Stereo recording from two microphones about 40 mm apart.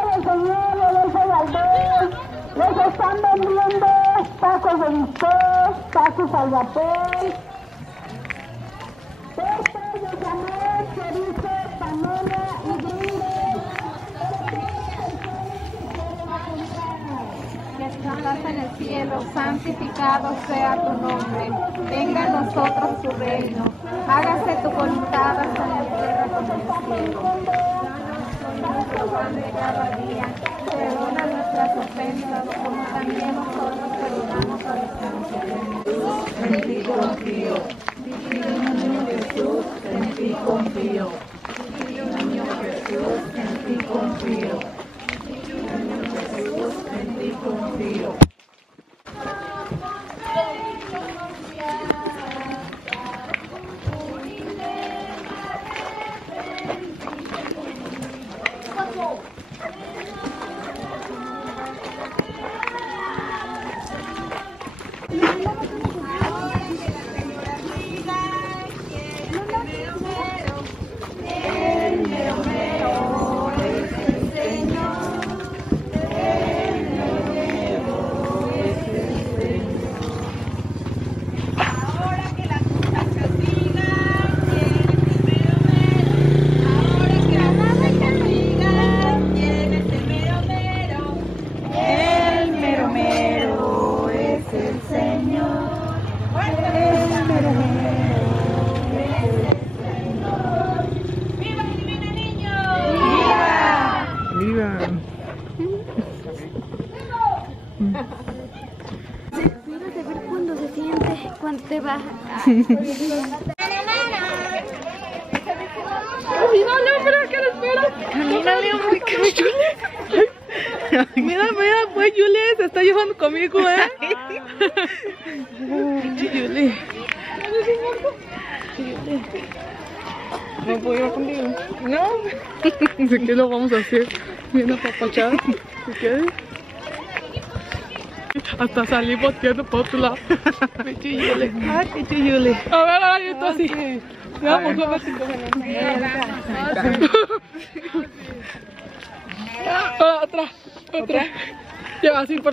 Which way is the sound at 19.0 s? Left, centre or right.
Centre.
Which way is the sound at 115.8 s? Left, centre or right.
Right.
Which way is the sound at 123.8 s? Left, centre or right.
Centre.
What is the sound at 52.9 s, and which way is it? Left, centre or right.
Run, centre.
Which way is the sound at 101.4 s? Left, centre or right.
Centre.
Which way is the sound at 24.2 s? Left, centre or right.
Left.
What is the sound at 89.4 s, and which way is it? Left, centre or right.
Music, centre.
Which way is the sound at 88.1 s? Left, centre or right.
Centre.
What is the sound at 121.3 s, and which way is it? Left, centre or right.
Speech, centre.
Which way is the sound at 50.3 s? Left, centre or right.
Centre.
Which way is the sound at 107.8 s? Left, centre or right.
Right.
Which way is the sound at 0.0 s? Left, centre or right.
Centre.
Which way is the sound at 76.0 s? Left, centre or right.
Centre.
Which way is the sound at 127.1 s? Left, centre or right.
Centre.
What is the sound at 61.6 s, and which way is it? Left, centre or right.
Music, centre.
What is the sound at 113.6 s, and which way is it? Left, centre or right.
Speech, right.